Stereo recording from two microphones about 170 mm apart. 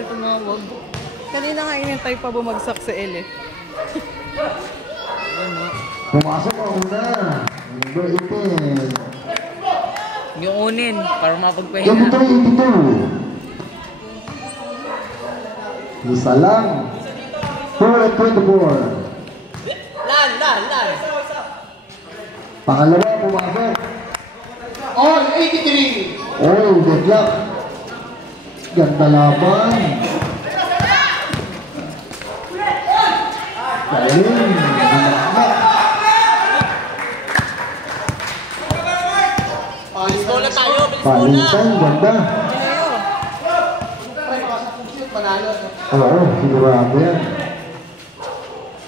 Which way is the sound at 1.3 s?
25° right (ahead or behind).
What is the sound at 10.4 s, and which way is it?
Speech, 60° left (ahead or behind).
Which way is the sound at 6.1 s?
30° right (ahead or behind).